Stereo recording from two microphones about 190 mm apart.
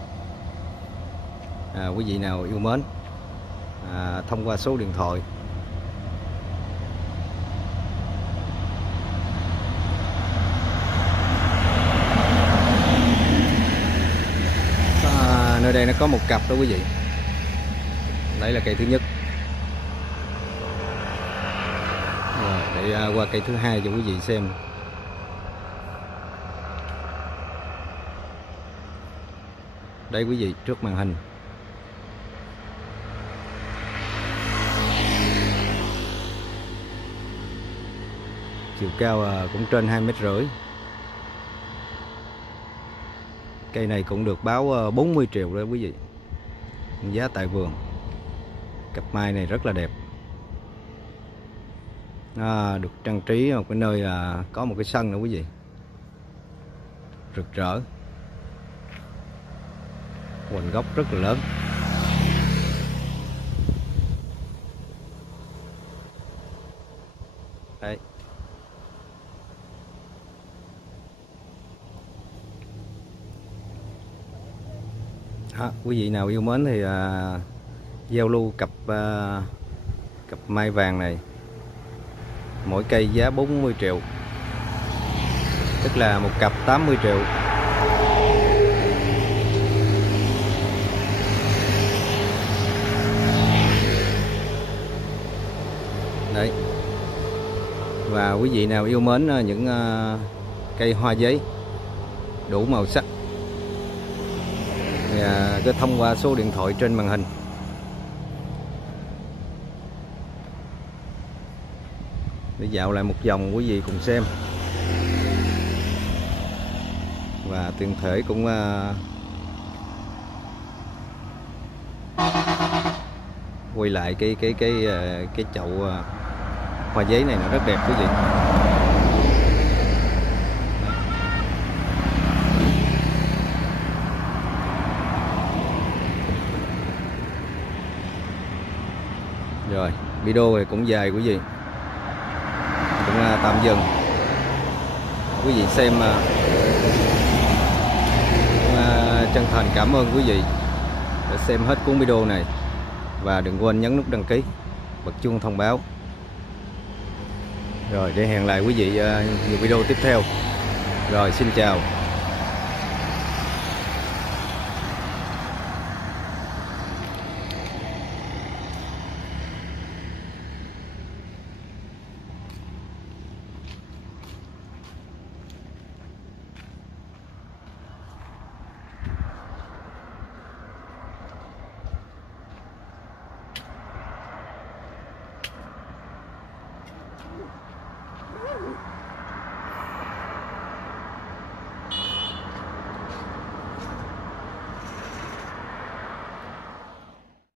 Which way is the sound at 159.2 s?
55° left (ahead or behind).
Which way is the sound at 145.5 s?
25° left (ahead or behind).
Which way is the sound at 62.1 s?
45° left (ahead or behind).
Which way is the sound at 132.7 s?
45° left (ahead or behind).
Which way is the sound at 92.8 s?
15° left (ahead or behind).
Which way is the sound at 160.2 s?
30° left (ahead or behind).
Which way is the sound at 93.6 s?
50° left (ahead or behind).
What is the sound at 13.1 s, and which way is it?
Vehicle, 45° right (ahead or behind).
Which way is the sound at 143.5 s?
25° left (ahead or behind).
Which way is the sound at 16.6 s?
55° right (ahead or behind).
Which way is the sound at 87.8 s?
20° left (ahead or behind).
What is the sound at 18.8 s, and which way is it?
Vehicle, 60° right (ahead or behind).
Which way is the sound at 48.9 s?
5° left (ahead or behind).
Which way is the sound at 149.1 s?
5° left (ahead or behind).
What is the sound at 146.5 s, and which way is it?
Vehicle, 50° left (ahead or behind).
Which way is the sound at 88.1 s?
40° left (ahead or behind).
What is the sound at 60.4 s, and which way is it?
Speech, centre (ahead or behind).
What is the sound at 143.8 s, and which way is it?
Vehicle, 50° left (ahead or behind).